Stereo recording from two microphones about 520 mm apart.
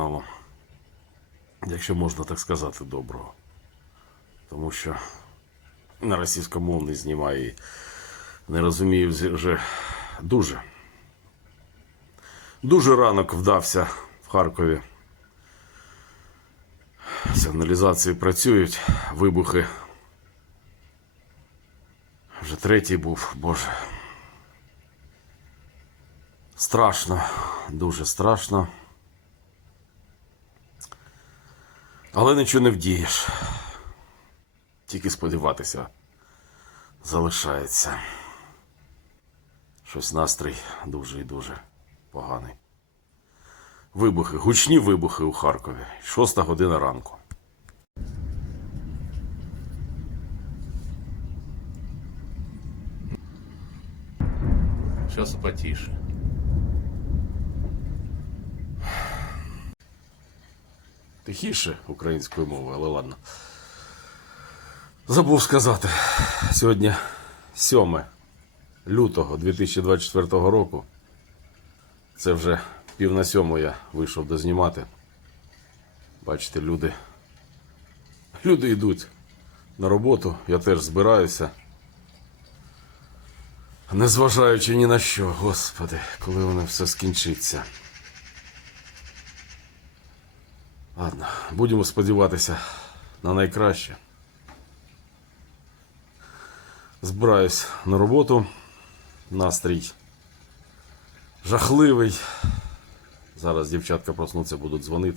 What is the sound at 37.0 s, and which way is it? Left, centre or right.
Speech, right.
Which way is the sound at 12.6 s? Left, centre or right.
Right.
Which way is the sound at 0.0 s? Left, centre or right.
Right.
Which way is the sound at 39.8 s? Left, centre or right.
Right.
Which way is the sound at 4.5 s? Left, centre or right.
Right.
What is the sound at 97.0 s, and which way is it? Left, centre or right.
Speech, right.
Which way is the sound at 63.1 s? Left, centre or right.
Right.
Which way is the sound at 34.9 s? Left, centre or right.
Right.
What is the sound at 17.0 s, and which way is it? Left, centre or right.
Speech, right.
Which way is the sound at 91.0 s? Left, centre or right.
Right.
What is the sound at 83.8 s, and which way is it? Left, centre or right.
A man's voice, right.